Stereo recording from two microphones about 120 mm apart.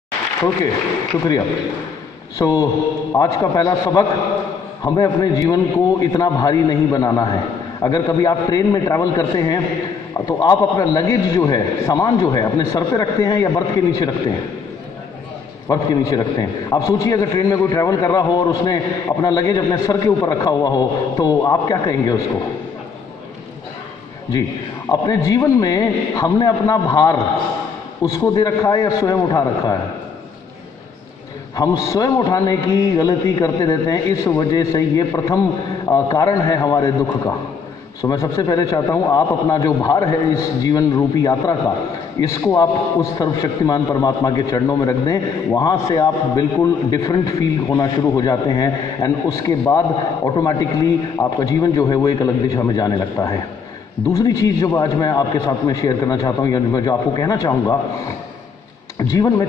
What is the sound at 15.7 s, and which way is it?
A man's voice, 25° left (ahead or behind).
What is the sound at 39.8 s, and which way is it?
A man's voice, 25° left (ahead or behind).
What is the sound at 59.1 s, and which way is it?
A man's voice, 30° left (ahead or behind).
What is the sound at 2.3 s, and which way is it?
A man's voice, 25° left (ahead or behind).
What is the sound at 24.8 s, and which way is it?
A man's voice, 25° left (ahead or behind).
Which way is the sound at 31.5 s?
20° left (ahead or behind).